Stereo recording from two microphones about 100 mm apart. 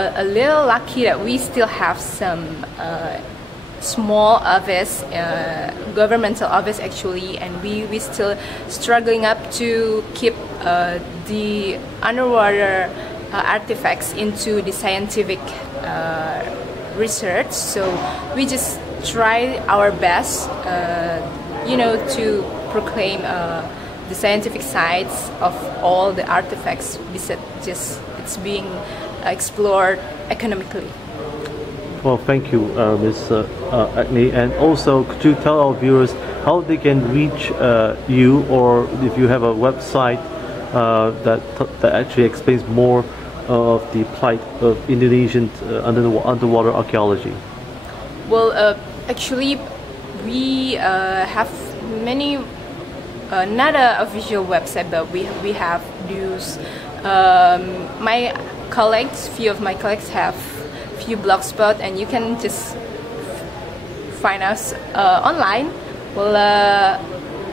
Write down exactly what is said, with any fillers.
A little lucky that we still have some uh, small office, uh, governmental office actually, and we we still struggling up to keep uh, the underwater uh, artifacts into the scientific uh, research. So we just try our best, uh, you know, to proclaim uh, the scientific sides of all the artifacts, besides just it's being explored economically. Well, thank you, uh, Miz Uh, uh, Agni. And also, could you tell our viewers how they can reach uh, you, or if you have a website uh, that that actually explains more of the plight of Indonesian uh, under underwater archaeology? Well, uh, actually, we uh, have many. Uh, not an official website, but we we have news. Um, my colleagues, few of my colleagues have few blogspot, and you can just find us uh, online. Well, uh,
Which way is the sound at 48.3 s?
Centre (ahead or behind).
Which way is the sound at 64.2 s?
5° right (ahead or behind).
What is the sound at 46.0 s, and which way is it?
A woman's voice, 5° left (ahead or behind).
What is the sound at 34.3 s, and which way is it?
A woman's voice, centre (ahead or behind).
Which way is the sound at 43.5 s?
10° right (ahead or behind).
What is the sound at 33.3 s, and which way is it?
Speech, 15° right (ahead or behind).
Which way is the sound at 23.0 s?
Centre (ahead or behind).